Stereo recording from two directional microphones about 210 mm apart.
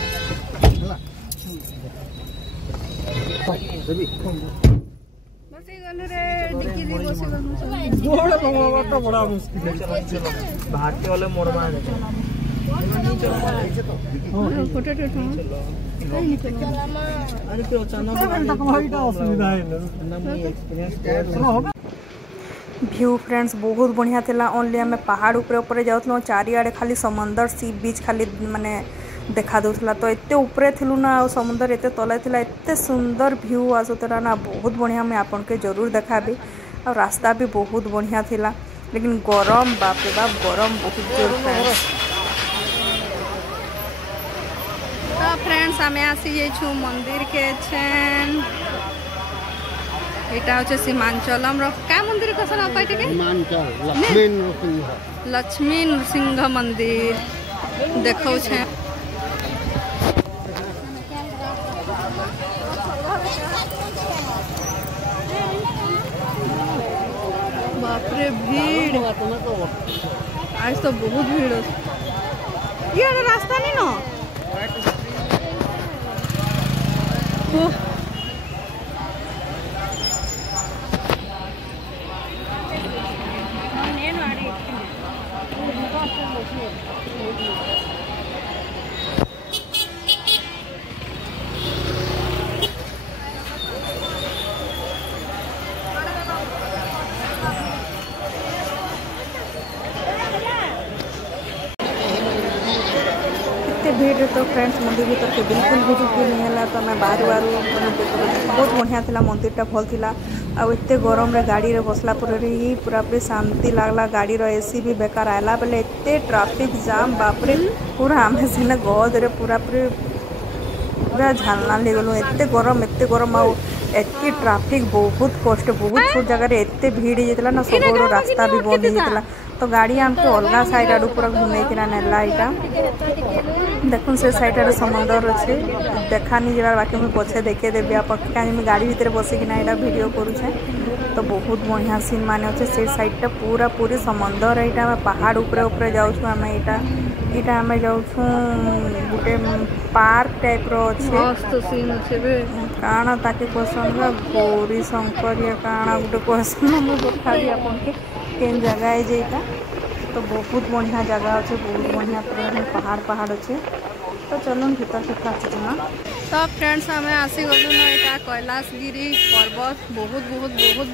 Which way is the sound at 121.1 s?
Centre (ahead or behind).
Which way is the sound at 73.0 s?
5° left (ahead or behind).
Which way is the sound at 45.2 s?
Centre (ahead or behind).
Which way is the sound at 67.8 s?
Centre (ahead or behind).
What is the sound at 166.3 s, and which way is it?
Speech, centre (ahead or behind).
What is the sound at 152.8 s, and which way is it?
Speech, centre (ahead or behind).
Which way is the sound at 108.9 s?
Centre (ahead or behind).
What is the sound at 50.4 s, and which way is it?
A woman's voice, centre (ahead or behind).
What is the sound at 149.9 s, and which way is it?
Speech, centre (ahead or behind).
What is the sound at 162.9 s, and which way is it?
Speech, centre (ahead or behind).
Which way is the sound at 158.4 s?
Centre (ahead or behind).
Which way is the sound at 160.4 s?
Centre (ahead or behind).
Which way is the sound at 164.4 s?
Centre (ahead or behind).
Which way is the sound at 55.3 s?
Centre (ahead or behind).